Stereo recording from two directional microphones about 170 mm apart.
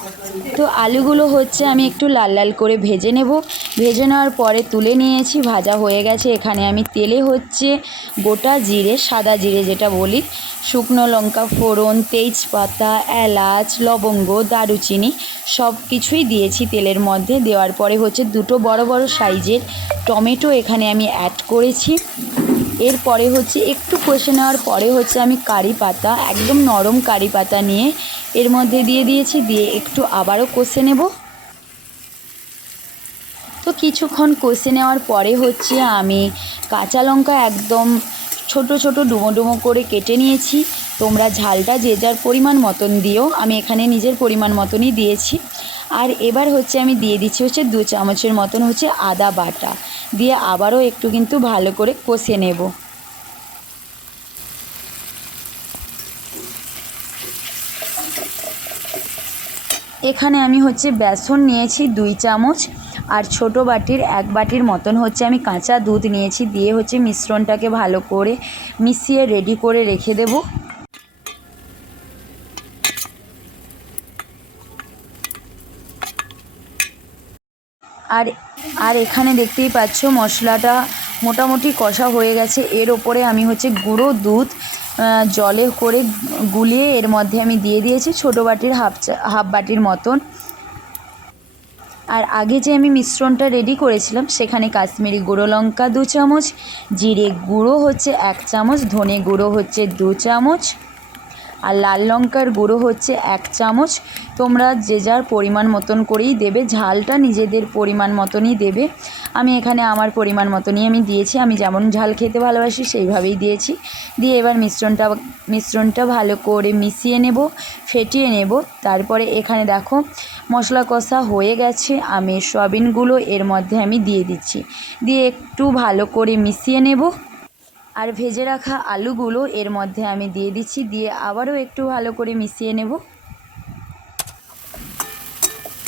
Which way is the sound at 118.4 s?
15° right (ahead or behind).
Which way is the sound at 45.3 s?
35° right (ahead or behind).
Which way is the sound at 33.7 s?
30° right (ahead or behind).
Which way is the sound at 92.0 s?
25° right (ahead or behind).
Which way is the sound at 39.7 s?
35° right (ahead or behind).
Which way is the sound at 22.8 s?
30° right (ahead or behind).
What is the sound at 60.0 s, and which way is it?
A woman's voice, 25° right (ahead or behind).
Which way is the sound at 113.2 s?
25° right (ahead or behind).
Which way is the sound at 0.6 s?
35° right (ahead or behind).